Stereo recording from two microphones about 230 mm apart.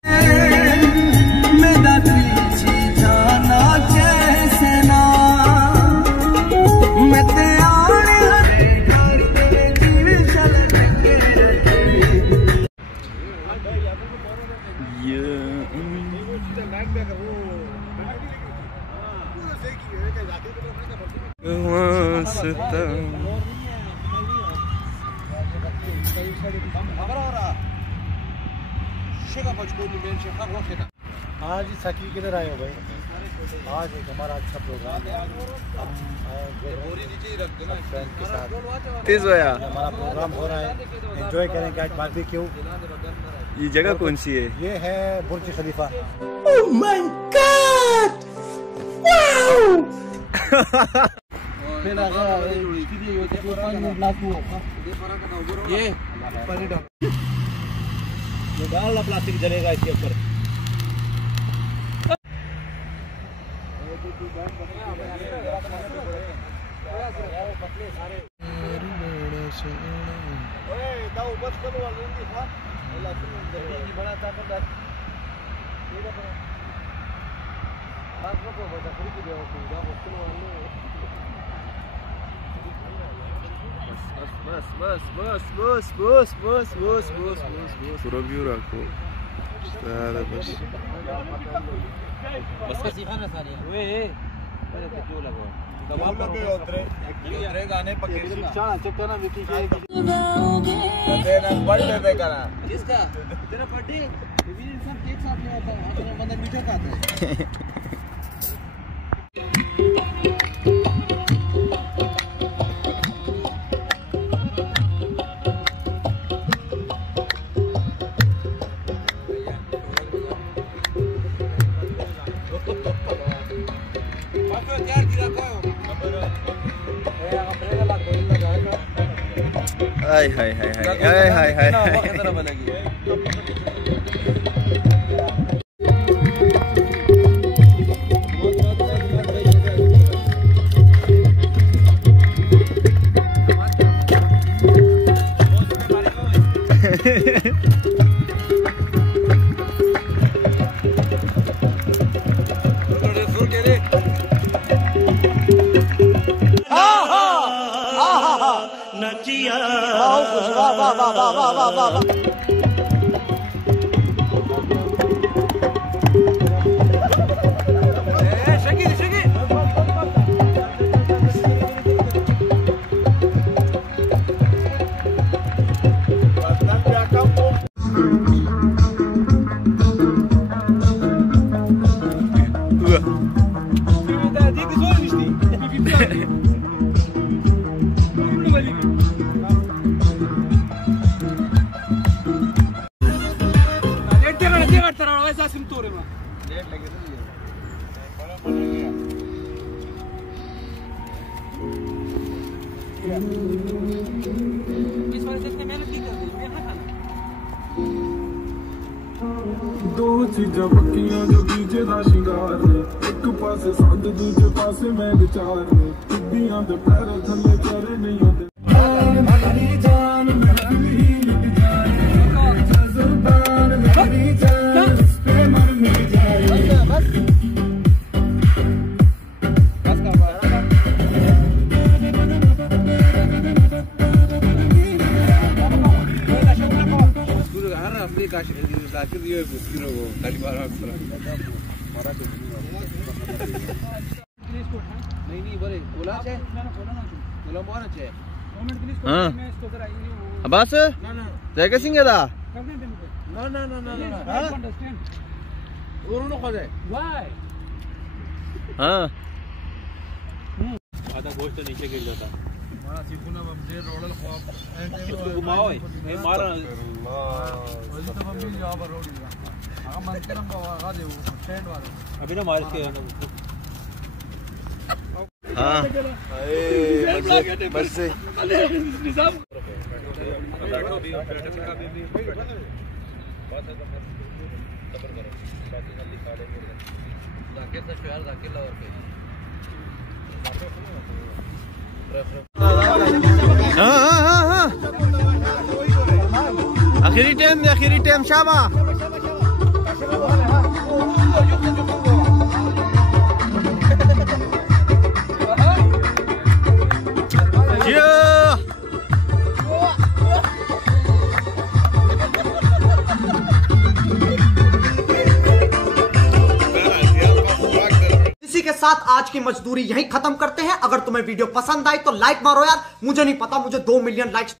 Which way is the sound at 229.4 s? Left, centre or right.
Right.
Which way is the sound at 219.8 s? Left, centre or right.
Right.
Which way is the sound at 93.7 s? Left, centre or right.
Left.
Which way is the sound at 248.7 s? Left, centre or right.
Centre.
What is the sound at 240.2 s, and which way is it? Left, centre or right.
Speech, centre.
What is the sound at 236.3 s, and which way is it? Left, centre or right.
Music, right.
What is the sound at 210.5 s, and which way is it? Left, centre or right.
Music, centre.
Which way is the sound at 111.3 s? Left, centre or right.
Centre.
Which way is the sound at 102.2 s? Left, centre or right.
Left.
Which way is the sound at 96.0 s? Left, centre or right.
Left.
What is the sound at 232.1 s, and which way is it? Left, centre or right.
Music, right.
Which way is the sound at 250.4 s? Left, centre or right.
Centre.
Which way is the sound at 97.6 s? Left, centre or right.
Right.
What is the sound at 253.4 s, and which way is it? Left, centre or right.
A man's voice, right.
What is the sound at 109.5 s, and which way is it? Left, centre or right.
Music, right.